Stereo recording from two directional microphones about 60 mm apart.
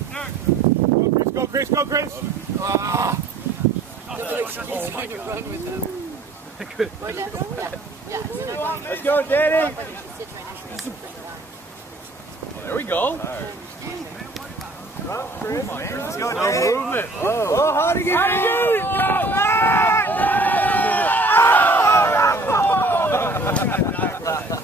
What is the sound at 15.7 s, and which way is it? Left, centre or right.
Speech, left.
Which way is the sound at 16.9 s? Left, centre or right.
Left.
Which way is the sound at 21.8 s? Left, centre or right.
Left.